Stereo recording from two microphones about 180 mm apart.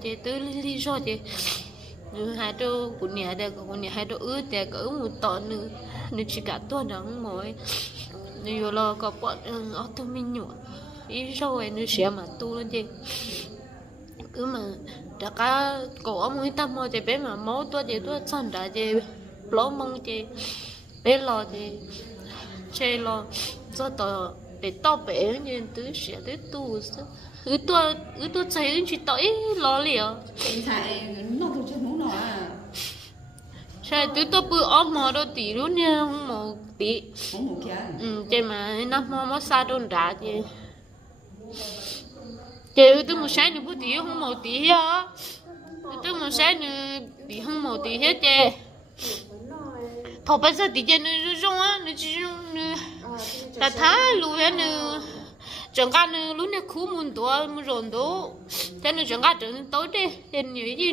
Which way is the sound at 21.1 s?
Centre (ahead or behind).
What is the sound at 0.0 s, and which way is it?
A woman's voice, centre (ahead or behind).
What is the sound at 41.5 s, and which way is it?
Snake, 5° left (ahead or behind).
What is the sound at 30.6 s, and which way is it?
A woman's voice, 40° left (ahead or behind).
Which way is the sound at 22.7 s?
Centre (ahead or behind).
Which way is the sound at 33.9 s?
Centre (ahead or behind).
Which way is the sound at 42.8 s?
Centre (ahead or behind).